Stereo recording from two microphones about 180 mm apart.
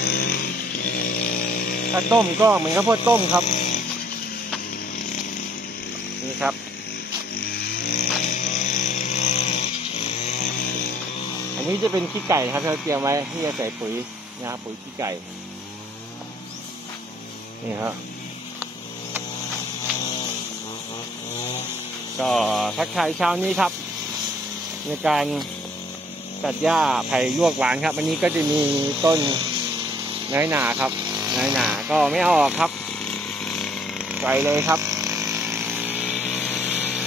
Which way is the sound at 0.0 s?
60° left (ahead or behind).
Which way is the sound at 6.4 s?
10° right (ahead or behind).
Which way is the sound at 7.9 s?
45° left (ahead or behind).